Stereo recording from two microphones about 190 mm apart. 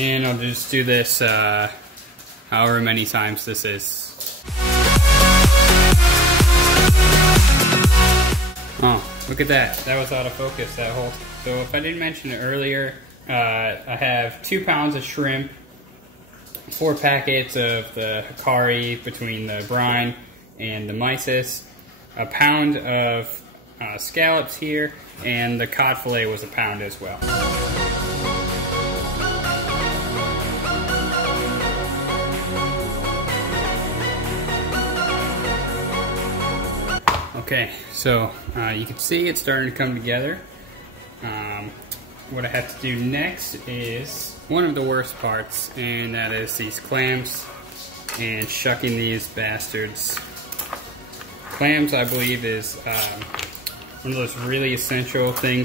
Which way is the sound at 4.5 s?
Centre (ahead or behind).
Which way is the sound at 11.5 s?
50° right (ahead or behind).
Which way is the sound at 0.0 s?
40° right (ahead or behind).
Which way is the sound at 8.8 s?
50° right (ahead or behind).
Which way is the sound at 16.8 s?
45° right (ahead or behind).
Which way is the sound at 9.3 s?
70° right (ahead or behind).